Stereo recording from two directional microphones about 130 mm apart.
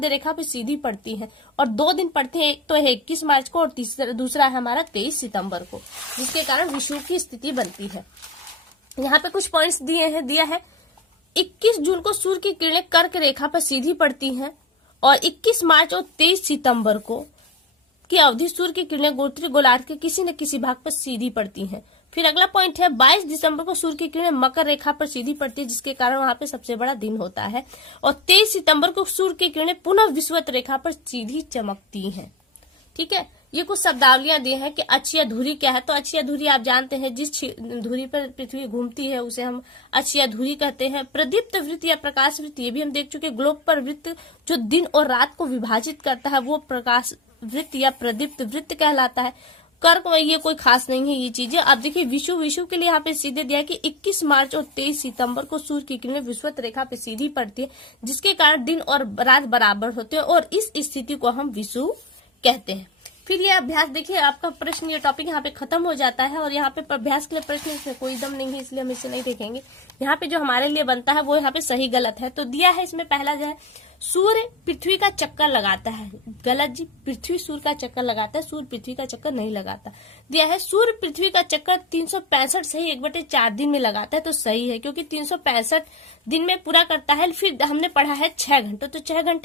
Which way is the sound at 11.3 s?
40° left (ahead or behind).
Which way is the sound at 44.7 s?
40° left (ahead or behind).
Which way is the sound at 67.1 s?
45° left (ahead or behind).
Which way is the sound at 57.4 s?
40° left (ahead or behind).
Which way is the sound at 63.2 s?
25° left (ahead or behind).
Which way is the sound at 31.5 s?
65° left (ahead or behind).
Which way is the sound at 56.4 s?
25° left (ahead or behind).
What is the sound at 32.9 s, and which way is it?
A woman's voice, 30° left (ahead or behind).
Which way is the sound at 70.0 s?
15° left (ahead or behind).